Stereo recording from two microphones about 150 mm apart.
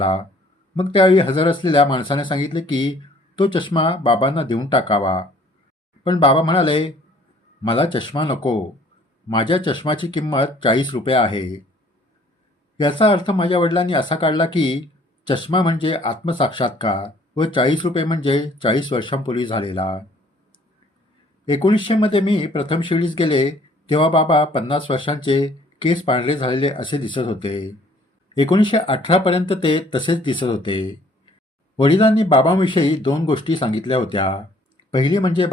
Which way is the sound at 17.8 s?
30° left (ahead or behind).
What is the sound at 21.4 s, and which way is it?
Speech, 35° left (ahead or behind).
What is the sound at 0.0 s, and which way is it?
Speech, 40° left (ahead or behind).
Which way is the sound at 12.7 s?
35° left (ahead or behind).